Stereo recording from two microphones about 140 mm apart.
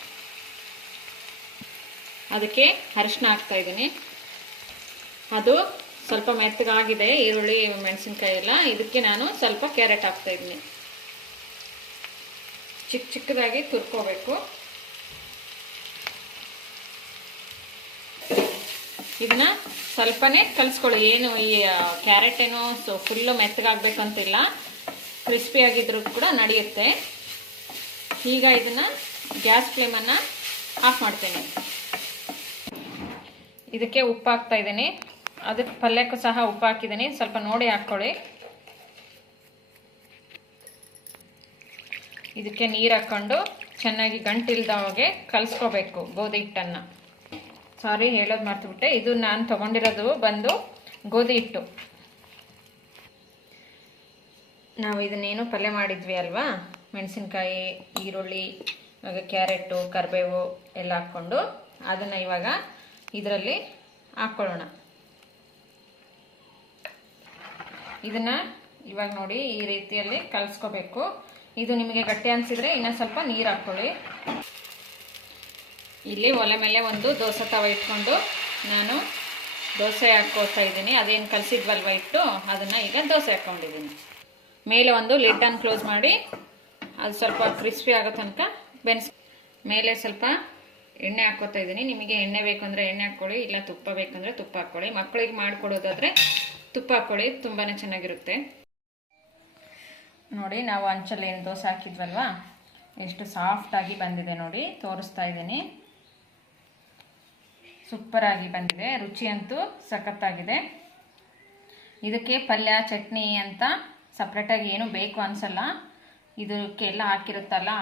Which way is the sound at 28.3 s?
45° right (ahead or behind).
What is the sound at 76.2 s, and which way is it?
Speech, 45° right (ahead or behind).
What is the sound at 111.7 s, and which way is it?
A woman's voice, 15° left (ahead or behind).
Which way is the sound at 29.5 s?
40° right (ahead or behind).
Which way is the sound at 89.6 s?
65° right (ahead or behind).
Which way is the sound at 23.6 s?
45° right (ahead or behind).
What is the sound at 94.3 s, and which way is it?
A woman's voice, 65° right (ahead or behind).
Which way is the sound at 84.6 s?
55° right (ahead or behind).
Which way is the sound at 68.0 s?
10° left (ahead or behind).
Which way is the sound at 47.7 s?
20° left (ahead or behind).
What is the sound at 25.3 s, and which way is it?
Stir, 40° right (ahead or behind).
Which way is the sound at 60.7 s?
20° left (ahead or behind).